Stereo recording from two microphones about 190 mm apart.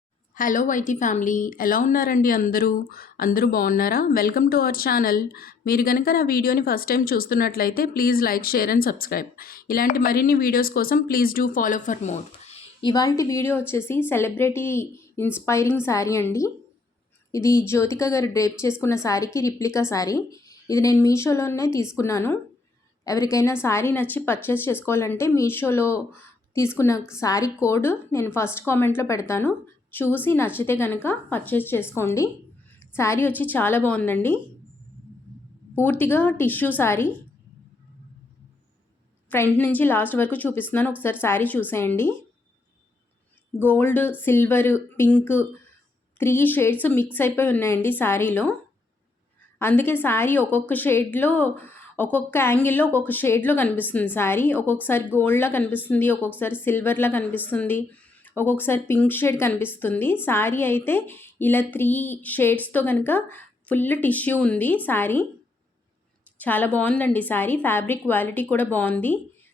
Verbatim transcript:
Hello YT family, ఎలా ఉన్నారండి అందరూ? అందరూ బాగున్నారా? Welcome to our channel. మీరు కనుక నా వీడియోని ఫస్ట్ టైం చూస్తున్నట్లయితే please like, share and subscribe. ఇలాంటి మరిన్ని వీడియోస్ కోసం please do follow for more. ఇవాల్టి వీడియో వచ్చేసి సెలబ్రిటీ ఇన్స్పైరింగ్ శారీ అండి. ఇది జ్యోతిక గారు డ్రేప్ చేసుకున్న శారీకి రిప్లికా శారీ. ఇది నేను మీషోలోనే తీసుకున్నాను. ఎవరికైనా శారీ నచ్చి పర్చేస్ చేసుకోవాలంటే మీషోలో తీసుకున్న శారీ కోడ్ నేను ఫస్ట్ కామెంట్లో పెడతాను. చూసి నచ్చితే కనుక పర్చేస్ చేసుకోండి. శారీ వచ్చి చాలా బాగుందండి. పూర్తిగా టిష్యూ శారీ. ఫ్రంట్ నుంచి లాస్ట్ వరకు చూపిస్తున్నాను, ఒకసారి శారీ చూసేయండి. Gold, silver, pink three shades mix అయిపోయి ఉన్నాయండి శారీలో. అందుకే శారీ ఒక్కొక్క షేడ్లో ఒక్కొక్క యాంగిల్లో ఒక్కొక్క షేడ్లో కనిపిస్తుంది శారీ. ఒక్కొక్కసారి గోల్డ్లా కనిపిస్తుంది, ఒక్కొక్కసారి సిల్వర్లా కనిపిస్తుంది, ఒక్కొక్కసారి పింక్ షేడ్ కనిపిస్తుంది. శారీ అయితే ఇలా త్రీ షేడ్స్తో కనుక ఫుల్ టిష్యూ ఉంది శారీ. చాలా బాగుందండి శారీ. ఫ్యాబ్రిక్ క్వాలిటీ కూడా బాగుంది.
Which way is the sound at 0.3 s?
45° left (ahead or behind).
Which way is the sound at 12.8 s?
20° left (ahead or behind).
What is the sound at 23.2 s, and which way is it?
A woman's voice, 15° left (ahead or behind).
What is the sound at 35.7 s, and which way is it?
A woman's voice, 10° left (ahead or behind).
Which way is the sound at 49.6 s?
10° left (ahead or behind).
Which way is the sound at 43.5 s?
10° left (ahead or behind).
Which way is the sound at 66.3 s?
10° left (ahead or behind).